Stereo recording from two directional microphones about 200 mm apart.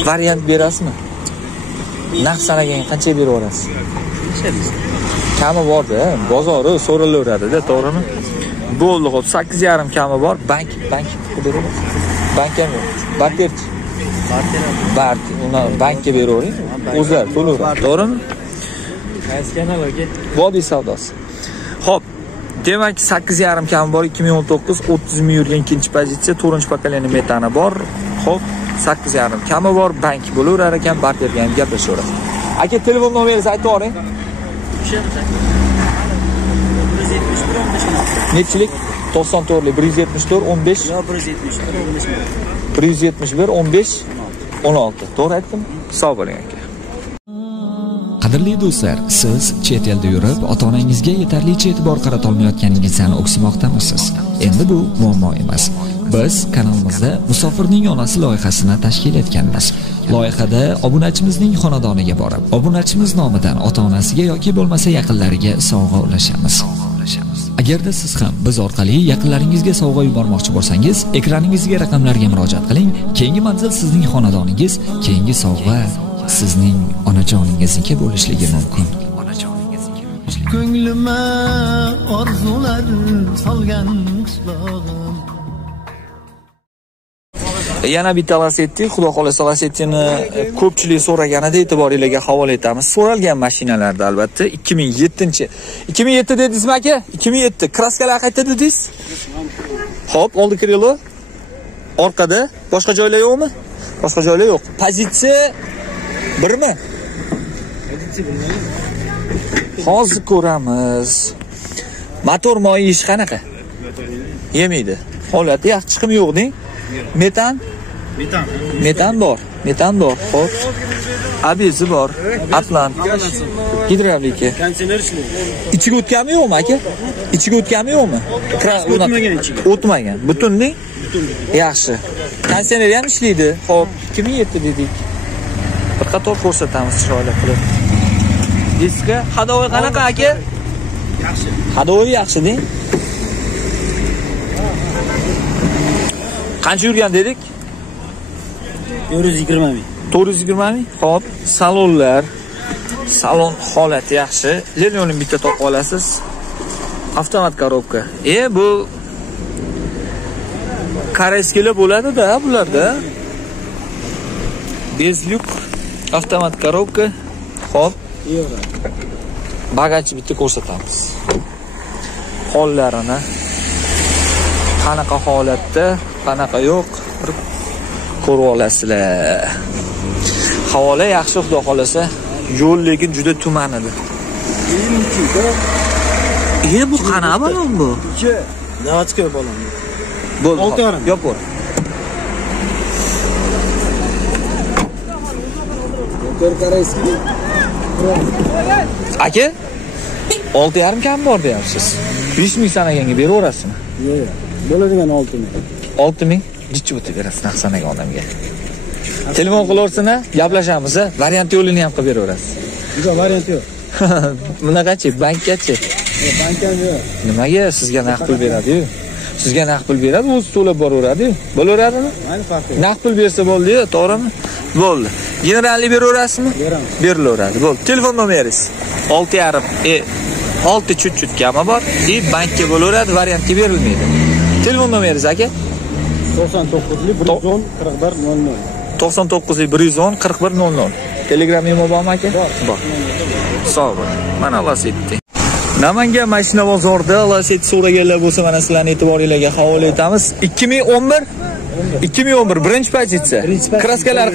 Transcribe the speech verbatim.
Variant berasizmi? Naqd sanagan qancha berib yuborasiz? Kami borda, bozori so'raveradi-da, to'g'rimi? Bo'ldi, xo'p, sakkiz yarim kami bor. Bank, bank beramiz. Bank ham yo'q. Barterchi. Barter. Barter. Uni bankka beravering. O'zlar to'laveradi, to'g'rimi? Qaysi kanal aka? Vodiy savdosi. Xo'p, demak sakkiz yarim kami bor, ikki ming o'n to'qqiz, o'ttiz ming yurgan ikkinchi pozitsiya, to'rtinchi pokoleniya metani bor. Xo'p, sakkiz yarim kami bor, bank bo'laverar ekan, barterga ham gaplashaverasiz. Aka, telefon nomeringizni aytib yuboring. Nechilik? to'qson to'rtlik bir yuz yetmish to'rt o'n besh bir yuz yetmish bir o'n besh bir yuz yetmish bir o'n besh o'n olti. To'g'ri aytdimmi? Sog' bo'ling aka. Qadrli do'stlar, siz chet elda yurib, ota-onangizga yetarlicha e'tibor qarata olmayotganingizdan o'ksimoqdamisiz? Endi bu muammo emas. Biz kanalimizda Musofirning onasi loyihasini tashkil etganmiz. Loyihada obunachimizning xonadoniga borib, obunachimiz nomidan ota-onasiga yoki bo'lmasa yaqinlariga sovg'a ulashamiz. Agarda siz ham biz orqali yaqinlaringizga sovg'a yubormoqchi bo'lsangiz, ekraningizga raqamlarga murojaat qiling. Keyingi manzil sizning xonadoningiz, keyingi sovg'a sizning onajoningizniki bo'lishligi mumkin. Ko'nglima orzular solgan qishlog'im. Yana bitta Lacetti, xudo xolasa Lacetti'ni ko'pchilik so'raganida e'tiboringizga havola etamiz. So'ralgan mashinalarda albatta ikki ming yettinchi. ikki ming yetti dedingizmi aka? ikki ming yetti. Kraskalar qayerda dedingiz? Xo'p, oldi krilo. Orqada boshqa joylar yo'qmi? Boshqa joylar yo'q. Pozitsiya birmi? Pozitsiya bilmayman. Hozir ko'ramiz. Motor moyi ish qanaqa? Yemaydi. Holati yaxshi, chiqim yo'q-ding. Metan? Metan. Metan bor. Metan bor. Xo'p. Abizi bor. Atlant. Gidravlika. Kondisioner ishlaydi. Ichiga o'tganmi yo'qmi aka? Ichiga o'tganmi yo'qmi? O'tmagan ichiga. O'tmagan. Butunmi? Butun. Yaxshi. Kondisioner ham ishlaydi. Xo'p, ikki ming yetti dedik. Bir qator ko'rsatamiz chiroyli qilib. Diska hadovoy qanaqa aka? Yaxshi. Hadovoy yaxshi-deng. Qancha yurgan dedik? to'rt yuz yigirma ming. to'rt yuz yigirma ming. Xo'p, salonlar. Salon holati yaxshi. Lenionni bitta topib olasiz. Avtomat korobka. E bu koreyskilar bo'ladi-da, bularda. Bezlyuk, avtomat korobka. Xo'p. Bagajni bitta ko'rsatamiz. Hollarini. Qanaqa holatda, qanaqa yo'q, bir ko'rib olasizlar. Havola yaxshi, xudo xolasa, yo'l lekin juda tuman edi. E bu qanaqa balon bu? ikki Navotskoy balon. Bo'ldi. olti yarim. Yo'q bor. Motor koreyskiy. Aka? olti yarim kam bor deyapsiz. besh ming sanaganga beraverasizmi? Yo'q. Bo'ladigan olti ming. olti ming jichib o'tib berasiz naqsanaga odamga. Telefon qilaversin-a, gaplashamiz, a? Variant yo'lini ham qilib beraverasiz. Yo'q, variant yo'q. Bunaqachi, bankgachi? Yo'q, bank ham yo'q. Nimaga sizga naqd pul beradi-yu? Sizga naqd pul beradi, o'zi to'lab boraveradi-yu. Bo'laveradimi? Mayli, farqi yo'q. Naqd pul bersa bo'ldi-yu, to'g'rimi? Bo'ldi. Generalni beraverasizmi? Beramiz. Berilaveradi. Bo'ldi. Telefon nomeringiz olti yarim e olti chut-chut kami bor, и bankka bo'laveradi, variantga berilmaydi. Telefon nomeringiz aka? to'qson to'qqizlik bir yuz o'n qirq bir nol nol. to'qson to'qqizlik bir yuz o'n qirq bir nol nol. Telegram imo bormi aka? Bor. Sog' bo'ling. Mana Lacetti. Namangan mashina bozorida Lacetti so'raganlar bo'lsa, mana sizlarning e'tiboringizga havola etamiz. ikki ming o'n bir ikki ming o'n bir birinchi pozitsiya. Kraskalar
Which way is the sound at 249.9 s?
25° right (ahead or behind).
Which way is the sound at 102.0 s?
20° right (ahead or behind).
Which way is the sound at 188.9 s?
25° left (ahead or behind).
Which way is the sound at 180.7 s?
10° left (ahead or behind).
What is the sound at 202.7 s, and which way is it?
Speech, 25° left (ahead or behind).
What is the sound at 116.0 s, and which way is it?
Speech, 20° right (ahead or behind).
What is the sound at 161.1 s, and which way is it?
A man's voice, 10° right (ahead or behind).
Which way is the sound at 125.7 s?
55° right (ahead or behind).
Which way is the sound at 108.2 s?
50° right (ahead or behind).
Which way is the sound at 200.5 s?
15° left (ahead or behind).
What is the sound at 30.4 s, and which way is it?
Speech, 15° right (ahead or behind).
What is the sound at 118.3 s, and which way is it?
Speech, 55° right (ahead or behind).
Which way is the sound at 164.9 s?
30° right (ahead or behind).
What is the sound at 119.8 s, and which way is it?
Speech, 25° right (ahead or behind).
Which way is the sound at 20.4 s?
25° left (ahead or behind).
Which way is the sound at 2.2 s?
20° right (ahead or behind).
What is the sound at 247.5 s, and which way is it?
Speech, 40° right (ahead or behind).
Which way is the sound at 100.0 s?
20° right (ahead or behind).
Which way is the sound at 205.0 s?
40° left (ahead or behind).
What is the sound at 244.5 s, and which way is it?
Speech, centre (ahead or behind).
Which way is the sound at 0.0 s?
15° right (ahead or behind).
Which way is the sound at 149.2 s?
30° right (ahead or behind).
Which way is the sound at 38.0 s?
40° right (ahead or behind).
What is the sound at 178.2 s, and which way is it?
Speech, 25° right (ahead or behind).